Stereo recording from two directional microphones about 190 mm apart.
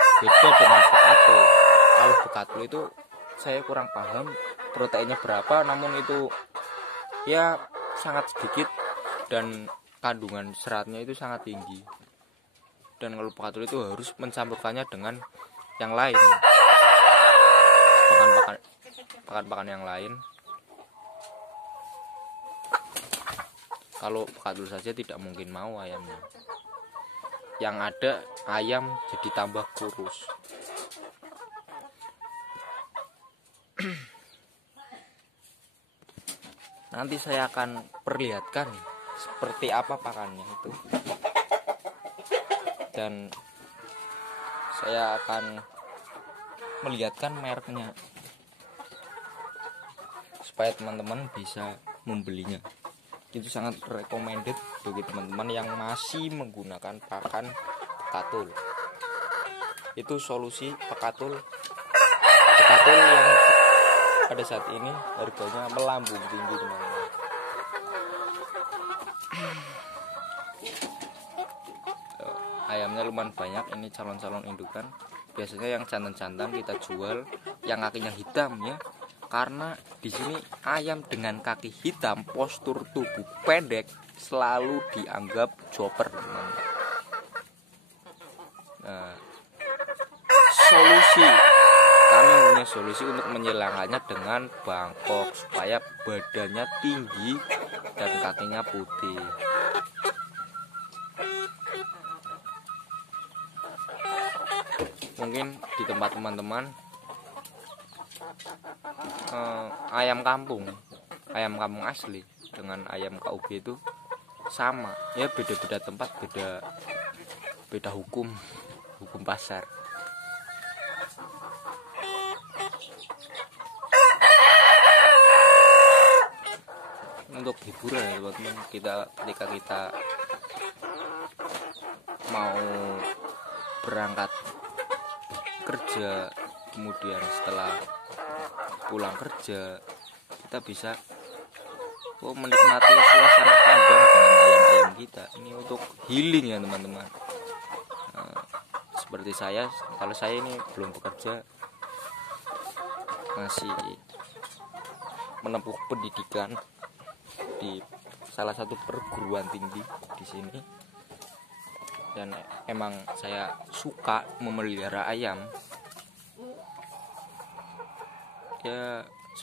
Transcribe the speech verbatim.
beda dengan Bekatul. Kalau Bekatul itu saya kurang paham proteinnya berapa, namun itu ya sangat sedikit dan kandungan seratnya itu sangat tinggi. Dan kalau Bekatul itu harus mencampurkannya dengan yang lain, pakan-pakan pakan-pakan yang lain. Kalau Bekatul saja tidak mungkin mau ayamnya. Yang ada ayam jadi tambah kurus. Nanti saya akan perlihatkan seperti apa pakannya itu. Dan saya akan melihatkan mereknya supaya teman-teman bisa membelinya. Itu sangat recommended bagi teman-teman yang masih menggunakan pakan Bekatul. Itu solusi Bekatul Bekatul yang pada saat ini harganya melambung tinggi, teman-teman. Ayamnya lumayan banyak, ini calon-calon indukan. Biasanya yang jantan-jantan kita jual yang kakinya hitam ya, karena di sini ayam dengan kaki hitam, postur tubuh pendek selalu dianggap joper. Nah, solusi kami punya solusi untuk menyilangkannya dengan bangkok supaya badannya tinggi dan kakinya putih. Mungkin di tempat teman-teman eh, ayam kampung, ayam kampung asli dengan ayam K U B itu sama ya, beda-beda tempat, beda beda hukum hukum pasar. Untuk hiburan ya teman-teman, kita ketika kita mau berangkat kerja, kemudian setelah pulang kerja kita bisa oh, menikmati suasana kandang dengan ayam-ayam kita. Ini untuk healing ya teman-teman. Nah, seperti saya, kalau saya ini belum bekerja, masih menempuh pendidikan di salah satu perguruan tinggi di sini. Dan emang saya suka memelihara ayam. Ya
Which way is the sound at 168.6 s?
5° right (ahead or behind).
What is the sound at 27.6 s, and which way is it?
Speech, centre (ahead or behind).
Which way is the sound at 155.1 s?
Centre (ahead or behind).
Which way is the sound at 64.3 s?
Centre (ahead or behind).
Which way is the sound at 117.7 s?
Centre (ahead or behind).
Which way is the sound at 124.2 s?
55° right (ahead or behind).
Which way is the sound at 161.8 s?
5° right (ahead or behind).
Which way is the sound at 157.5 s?
Centre (ahead or behind).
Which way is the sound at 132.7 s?
40° left (ahead or behind).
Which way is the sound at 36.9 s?
10° right (ahead or behind).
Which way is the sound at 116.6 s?
40° left (ahead or behind).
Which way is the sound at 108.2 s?
25° left (ahead or behind).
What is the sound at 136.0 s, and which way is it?
Speech, 5° right (ahead or behind).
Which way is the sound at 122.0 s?
40° left (ahead or behind).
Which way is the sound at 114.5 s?
5° right (ahead or behind).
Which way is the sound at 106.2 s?
5° right (ahead or behind).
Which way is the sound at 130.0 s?
45° left (ahead or behind).